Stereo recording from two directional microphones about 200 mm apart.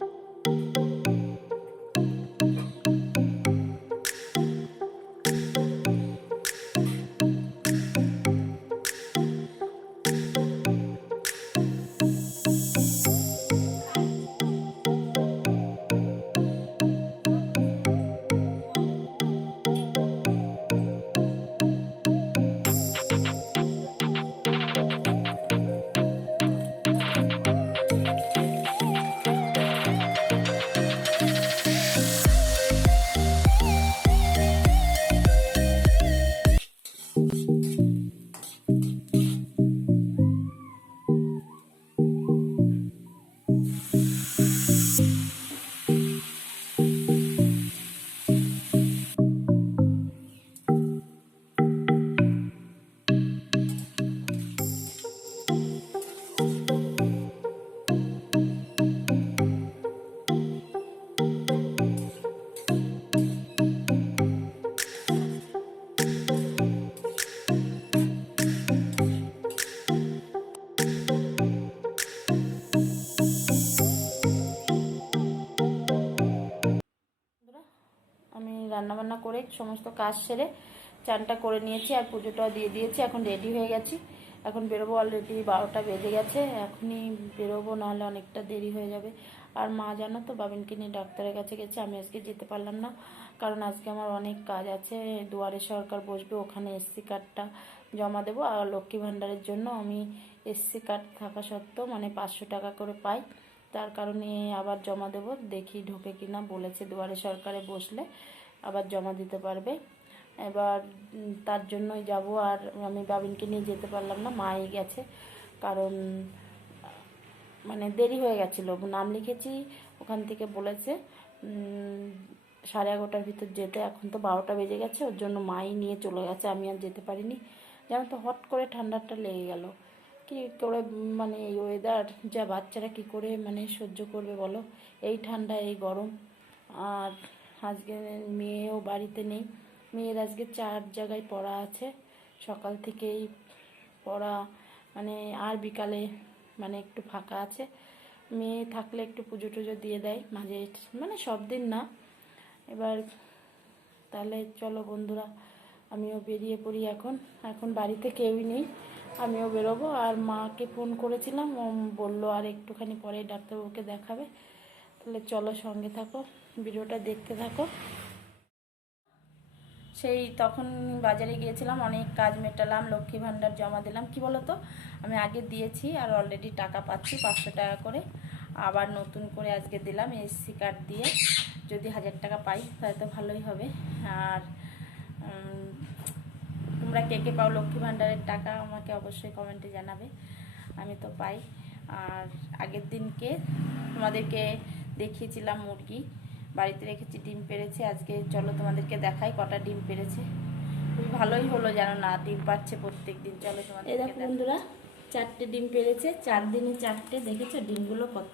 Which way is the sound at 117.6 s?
5° left (ahead or behind).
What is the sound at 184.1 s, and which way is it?
A woman's voice, 40° left (ahead or behind).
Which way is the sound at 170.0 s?
45° left (ahead or behind).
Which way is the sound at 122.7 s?
10° left (ahead or behind).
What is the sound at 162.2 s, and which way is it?
A woman's voice, 5° left (ahead or behind).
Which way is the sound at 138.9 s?
5° left (ahead or behind).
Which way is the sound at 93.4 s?
10° left (ahead or behind).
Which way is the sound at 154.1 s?
10° left (ahead or behind).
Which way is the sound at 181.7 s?
40° left (ahead or behind).